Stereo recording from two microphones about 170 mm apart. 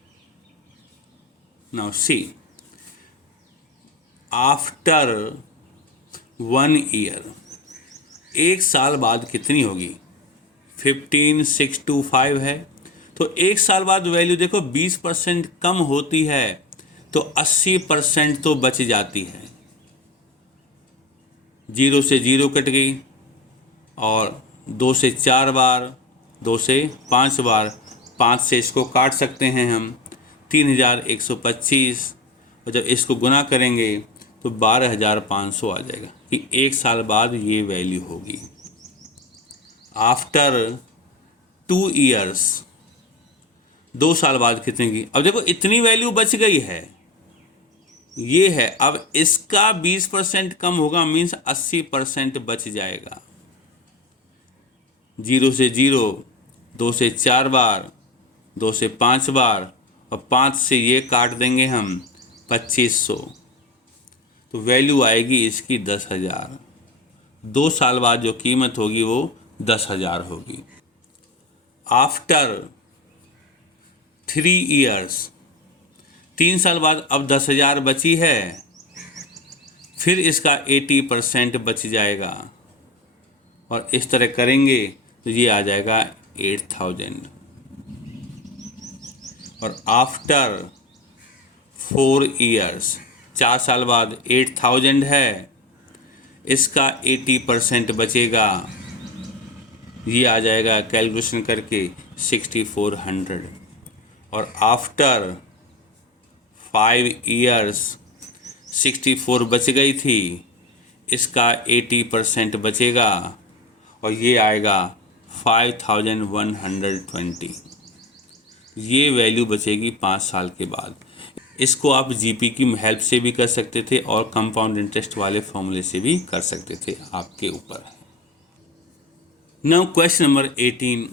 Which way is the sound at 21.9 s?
50° left (ahead or behind).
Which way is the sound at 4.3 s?
55° left (ahead or behind).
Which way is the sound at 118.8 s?
45° left (ahead or behind).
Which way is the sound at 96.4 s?
50° left (ahead or behind).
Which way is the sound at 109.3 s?
45° left (ahead or behind).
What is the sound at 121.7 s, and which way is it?
Speech, 45° left (ahead or behind).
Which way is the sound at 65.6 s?
45° left (ahead or behind).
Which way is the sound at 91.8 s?
55° left (ahead or behind).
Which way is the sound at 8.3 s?
50° left (ahead or behind).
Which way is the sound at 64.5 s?
60° left (ahead or behind).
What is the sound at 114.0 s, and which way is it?
Speech, 60° left (ahead or behind).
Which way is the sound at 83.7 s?
50° left (ahead or behind).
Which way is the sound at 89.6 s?
50° left (ahead or behind).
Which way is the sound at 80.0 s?
55° left (ahead or behind).